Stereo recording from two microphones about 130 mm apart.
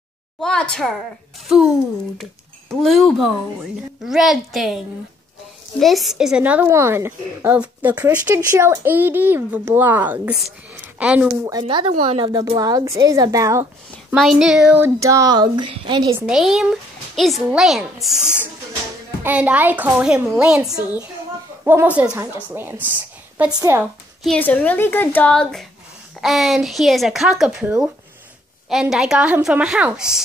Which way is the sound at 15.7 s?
40° right (ahead or behind).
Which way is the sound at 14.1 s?
Centre (ahead or behind).